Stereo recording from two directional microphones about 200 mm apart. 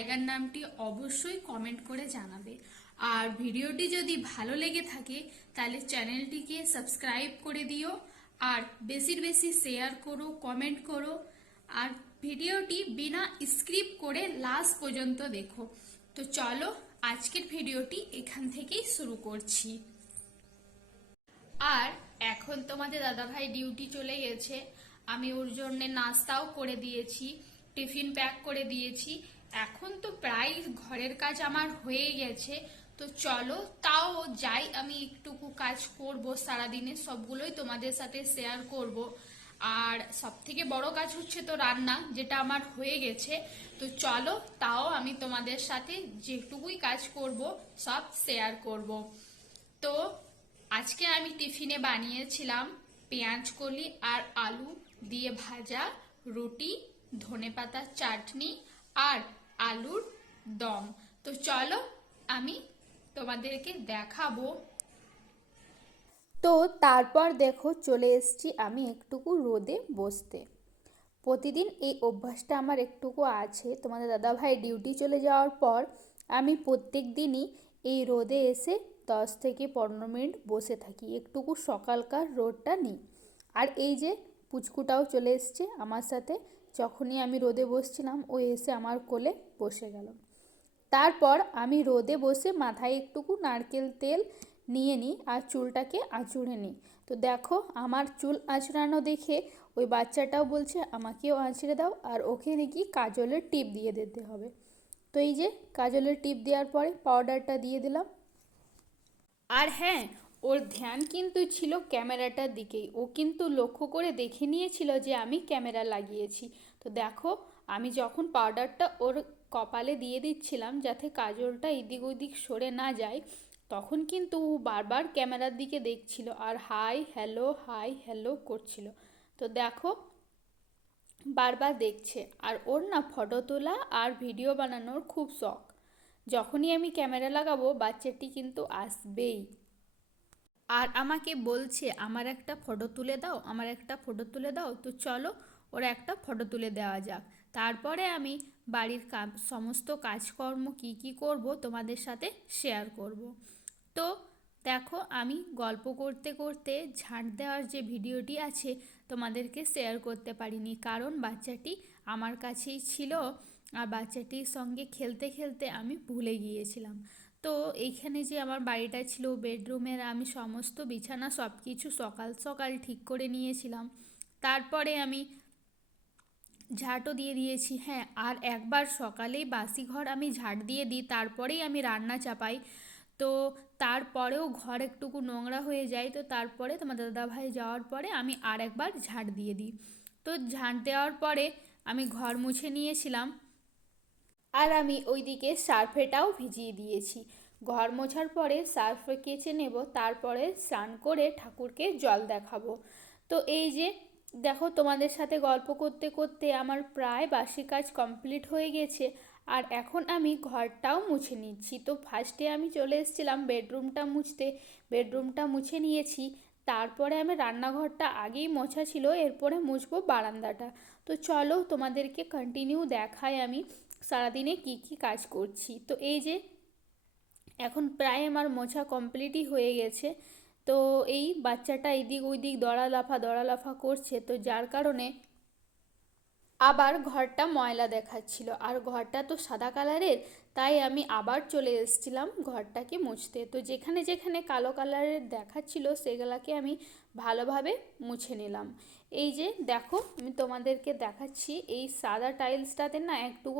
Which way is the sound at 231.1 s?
10° right (ahead or behind).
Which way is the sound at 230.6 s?
5° right (ahead or behind).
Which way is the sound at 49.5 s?
5° left (ahead or behind).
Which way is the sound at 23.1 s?
5° left (ahead or behind).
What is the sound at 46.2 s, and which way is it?
A woman's voice, centre (ahead or behind).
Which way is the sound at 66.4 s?
15° right (ahead or behind).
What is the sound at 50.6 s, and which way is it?
A woman's voice, centre (ahead or behind).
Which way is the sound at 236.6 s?
5° right (ahead or behind).